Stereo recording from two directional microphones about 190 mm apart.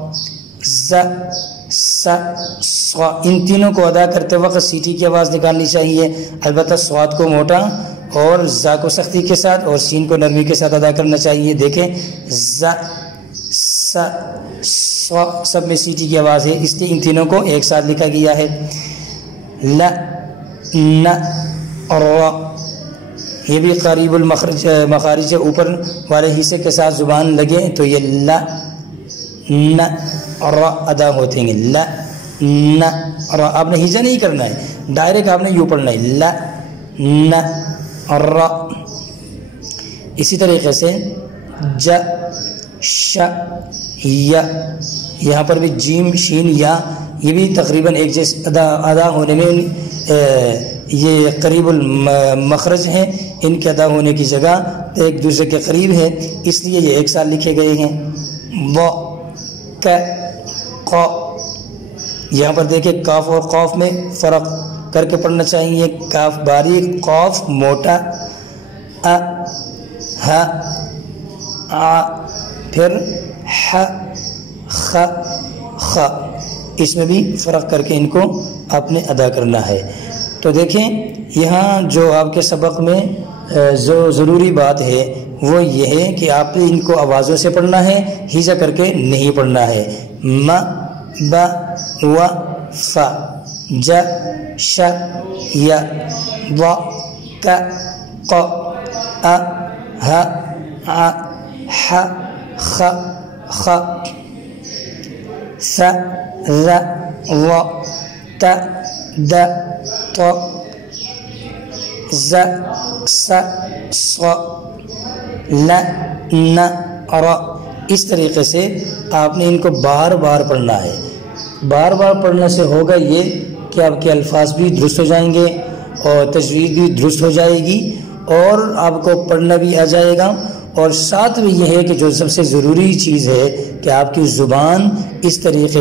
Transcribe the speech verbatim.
ज, स, स्वा, इन तीनों को अदा करते वक्त सीटी की आवाज़ निकालनी चाहिए। अलबत्ता स्वाद को मोटा और जा को सख्ती के साथ और सीन को नरमी के साथ अदा करना चाहिए। देखें ज, स, स्वा, सब में सीटी की आवाज़ है, इसलिए इन तीनों को एक साथ लिखा गया है। ल, न, र, ये भी करीबुल मखरज मखारिज ऊपर वाले हिस्से के साथ ज़ुबान लगे तो ये ल, न, र अदा होते हैं। ल, न, र, आपने हिजा नहीं करना है, डायरेक्ट आपने यूँ पढ़ना है। ल, न, र। इसी तरीके से ज, श, य, यहाँ पर भी जीम, शीन, या, ये भी तकरीबन एक जैसे अदा अदा होने में ए, ये करीबुल मखरज हैं, इनके अदा होने की जगह एक दूसरे के करीब है, इसलिए ये एक साथ लिखे गए हैं। व, क, क, यहाँ पर देखें काफ और कौफ में फ़र्क करके पढ़ना चाहिए। काफ बारीक, कौफ मोटा। अ, ह, आ, फिर ह, ख, ख, इसमें भी फ़र्क करके इनको आपने अदा करना है। तो देखें यहाँ जो आपके सबक में जो ज़रूरी बात है वो ये है कि आपने इनको आवाज़ों से पढ़ना है, हिजा करके नहीं पढ़ना है। म, ब, व, फ, ज, श, य, व, क, क, अ, ह, आ, ह, ख, ख, स, ज, व, त, द, ط, ز, स, स, ल, न, र। इस तरीके से आपने इनको बार बार पढ़ना है। बार बार पढ़ने से होगा ये कि आपके अल्फाज भी दुरुस्त हो जाएंगे और तजवीज़ भी दुरुस्त हो जाएगी और आपको पढ़ना भी आ जाएगा। और साथ में यह है कि जो सबसे ज़रूरी चीज़ है कि आपकी ज़ुबान इस तरीके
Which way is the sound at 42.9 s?
20° right (ahead or behind).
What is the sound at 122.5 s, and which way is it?
A man's voice, 20° right (ahead or behind).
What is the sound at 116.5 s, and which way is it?
A man's voice, 20° right (ahead or behind).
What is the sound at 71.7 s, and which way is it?
A man's voice, 20° right (ahead or behind).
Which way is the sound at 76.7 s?
20° right (ahead or behind).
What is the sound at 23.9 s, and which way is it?
A man's voice, 30° right (ahead or behind).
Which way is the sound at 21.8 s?
20° right (ahead or behind).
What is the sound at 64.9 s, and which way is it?
A man's voice, 20° right (ahead or behind).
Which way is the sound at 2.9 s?
20° right (ahead or behind).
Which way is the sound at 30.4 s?
20° right (ahead or behind).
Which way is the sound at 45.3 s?
20° right (ahead or behind).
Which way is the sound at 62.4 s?
20° right (ahead or behind).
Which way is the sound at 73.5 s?
25° right (ahead or behind).